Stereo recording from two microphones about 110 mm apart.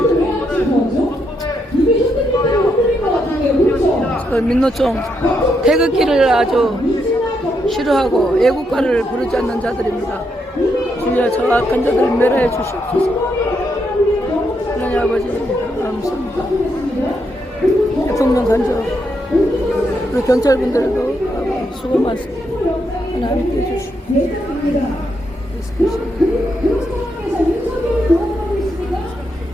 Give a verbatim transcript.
그 민노총 태극기를 아주 싫어하고 애국가를 부르지 않는 자들입니다. 주여 저 악한 자들을 멸하여 주시옵소서. 하나님 아버지 감사합니다. 대통령 간접 우리 경찰분들도 수고 많습니다. 하나님 해주시옵소서.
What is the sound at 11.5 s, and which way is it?
Speech, 15° left (ahead or behind).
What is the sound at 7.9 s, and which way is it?
A man's voice, centre (ahead or behind).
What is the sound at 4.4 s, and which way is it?
A man's voice, 5° left (ahead or behind).